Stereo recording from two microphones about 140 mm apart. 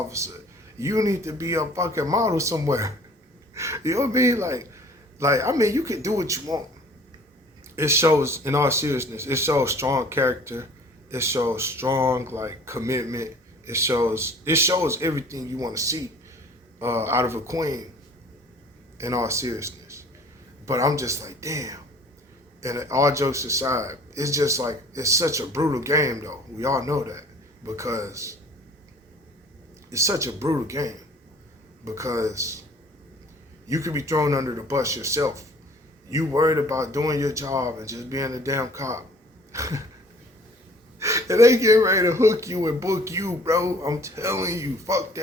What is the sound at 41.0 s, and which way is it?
Speech, 20° right (ahead or behind).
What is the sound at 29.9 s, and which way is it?
Speech, 20° right (ahead or behind).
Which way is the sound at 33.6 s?
20° right (ahead or behind).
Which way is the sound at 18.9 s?
20° right (ahead or behind).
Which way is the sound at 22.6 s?
20° right (ahead or behind).